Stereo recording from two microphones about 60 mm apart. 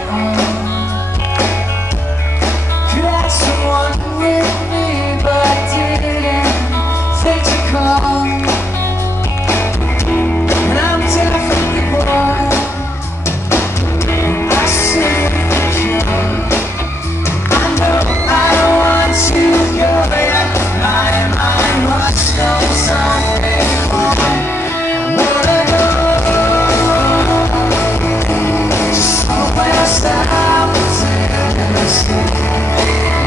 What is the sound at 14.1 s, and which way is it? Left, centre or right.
Music, left.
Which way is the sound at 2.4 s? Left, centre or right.
Left.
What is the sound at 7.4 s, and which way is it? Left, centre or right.
Music, left.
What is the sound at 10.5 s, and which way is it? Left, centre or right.
Music, left.